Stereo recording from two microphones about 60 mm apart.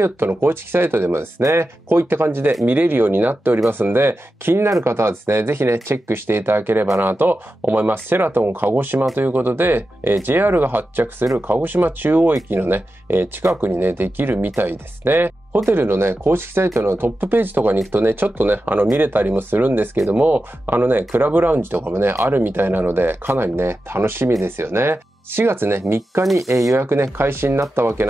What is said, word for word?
リオットの公式サイトでもですね、こういった感じで見れるようになっておりますんで、気になる方はですね、ぜひね、チェックしていただければなと思います。シェラトン鹿児島ということで、えー、ジェイアール が発着する鹿児島中央駅のね、えー、近くにね、できるみたいですね。ホテルのね、公式サイトのトップページとかに行くとね、ちょっとね、あの、見れたりもするんですけども、あのね、クラブラウンジとかもね、あるみたいなので、かなりね、楽しみですよね。しがつね、みっかに予約ね、開始になったわけなん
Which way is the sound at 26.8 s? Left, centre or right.
Right.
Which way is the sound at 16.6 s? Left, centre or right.
Right.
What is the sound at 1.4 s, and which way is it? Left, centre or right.
Speech, right.